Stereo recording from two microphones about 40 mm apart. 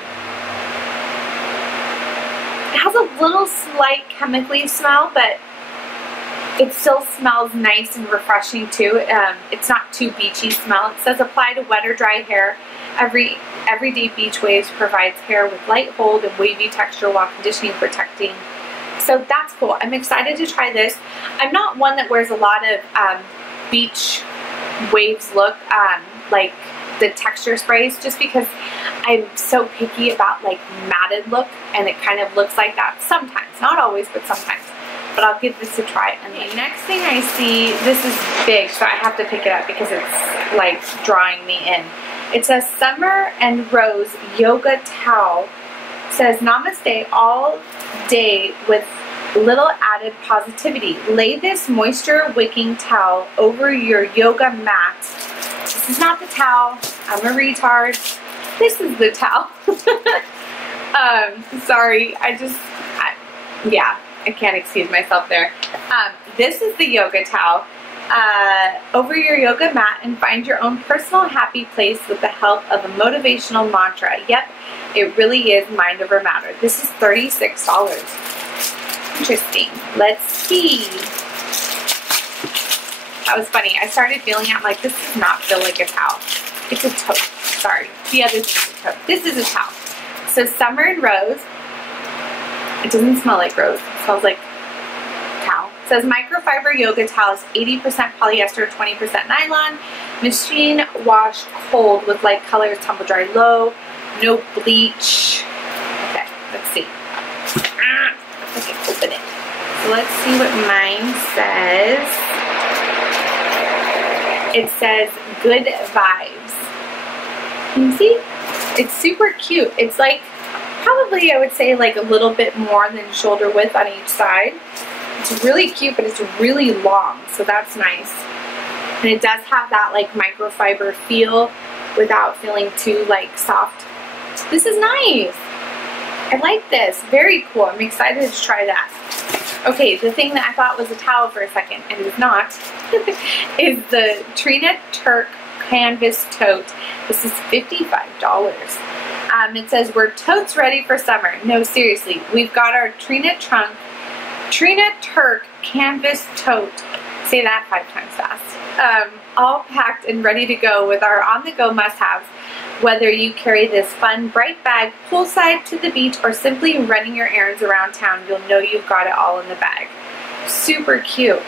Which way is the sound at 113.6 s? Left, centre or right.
Right.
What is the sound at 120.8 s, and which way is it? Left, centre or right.
Speech, centre.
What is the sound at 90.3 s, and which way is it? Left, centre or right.
Speech, centre.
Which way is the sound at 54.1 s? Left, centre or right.
Centre.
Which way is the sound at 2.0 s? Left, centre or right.
Centre.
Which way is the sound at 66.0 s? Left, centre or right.
Centre.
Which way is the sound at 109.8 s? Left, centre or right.
Centre.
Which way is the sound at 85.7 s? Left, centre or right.
Left.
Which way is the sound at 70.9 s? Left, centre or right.
Centre.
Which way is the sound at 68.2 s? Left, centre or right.
Centre.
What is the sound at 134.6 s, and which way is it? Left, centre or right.
A woman's voice, centre.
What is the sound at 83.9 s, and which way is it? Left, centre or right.
Speech, centre.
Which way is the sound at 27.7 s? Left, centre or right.
Centre.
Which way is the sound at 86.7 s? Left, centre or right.
Centre.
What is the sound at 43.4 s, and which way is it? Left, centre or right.
Speech, centre.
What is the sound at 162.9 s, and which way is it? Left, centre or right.
Speech, centre.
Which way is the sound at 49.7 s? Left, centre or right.
Centre.